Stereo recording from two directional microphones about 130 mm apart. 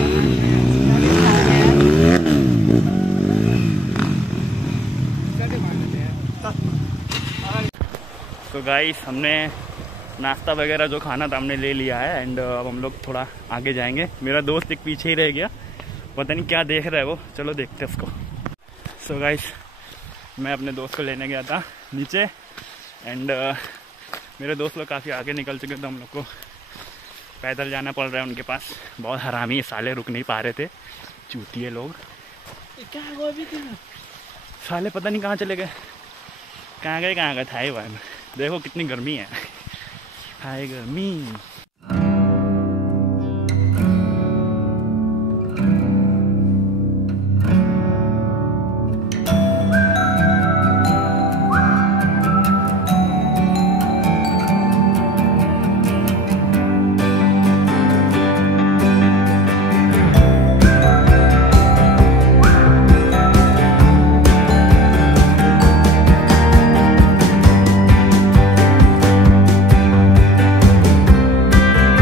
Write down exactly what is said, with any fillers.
तो गाइस हमने नाश्ता वगैरह जो खाना था हमने ले लिया है एंड अब हम लोग थोड़ा आगे जाएंगे। मेरा दोस्त एक पीछे ही रह गया, पता नहीं क्या देख रहा है वो, चलो देखते हैं उसको। सो so गाइस मैं अपने दोस्त को लेने गया था नीचे एंड uh, मेरे दोस्त लोग काफ़ी आगे निकल चुके थे, हम लोग को पैदल जाना पड़ रहा है उनके पास। बहुत हरामी साले, रुक नहीं पा रहे थे, चूतिए लोग। क्या हुआ अभी साले पता नहीं कहाँ चले गए, कहाँ गए कहाँ गए था ही भाई। देखो कितनी गर्मी है, हाय गर्मी।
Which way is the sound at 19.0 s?
10° left (ahead or behind).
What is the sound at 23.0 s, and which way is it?
Speech, 15° left (ahead or behind).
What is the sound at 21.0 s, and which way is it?
Speech, 15° right (ahead or behind).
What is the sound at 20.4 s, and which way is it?
Speech, centre (ahead or behind).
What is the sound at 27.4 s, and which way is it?
Speech, 5° left (ahead or behind).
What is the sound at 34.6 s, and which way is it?
Speech, 10° left (ahead or behind).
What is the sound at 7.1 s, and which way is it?
Vehicle, 40° right (ahead or behind).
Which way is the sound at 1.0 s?
5° left (ahead or behind).